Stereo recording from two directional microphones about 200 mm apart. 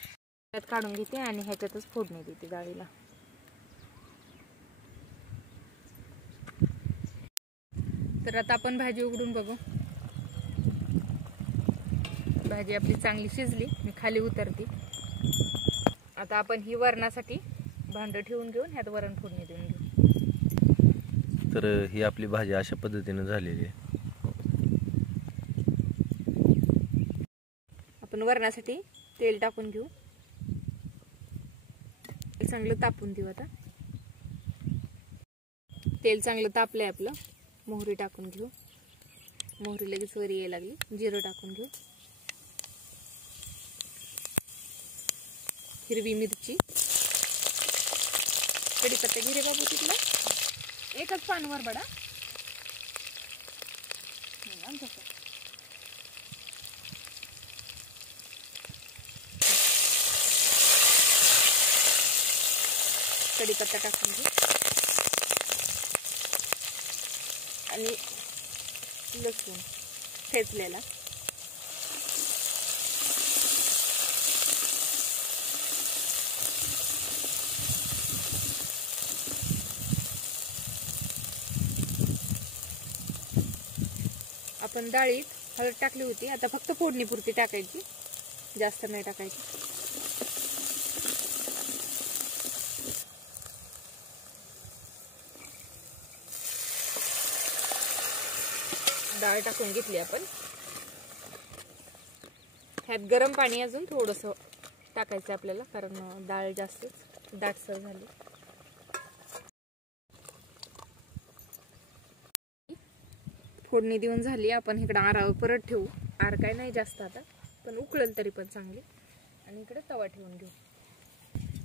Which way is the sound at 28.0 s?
45° right (ahead or behind).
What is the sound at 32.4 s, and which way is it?
Speech, 50° right (ahead or behind).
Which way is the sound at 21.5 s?
5° right (ahead or behind).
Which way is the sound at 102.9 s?
35° right (ahead or behind).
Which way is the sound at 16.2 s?
45° right (ahead or behind).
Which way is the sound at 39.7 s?
45° right (ahead or behind).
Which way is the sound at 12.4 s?
55° right (ahead or behind).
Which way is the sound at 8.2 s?
45° right (ahead or behind).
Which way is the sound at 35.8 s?
45° right (ahead or behind).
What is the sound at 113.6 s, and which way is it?
Speech, 45° right (ahead or behind).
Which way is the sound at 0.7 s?
Centre (ahead or behind).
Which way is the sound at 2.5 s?
15° left (ahead or behind).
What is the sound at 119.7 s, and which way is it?
Speech, 50° right (ahead or behind).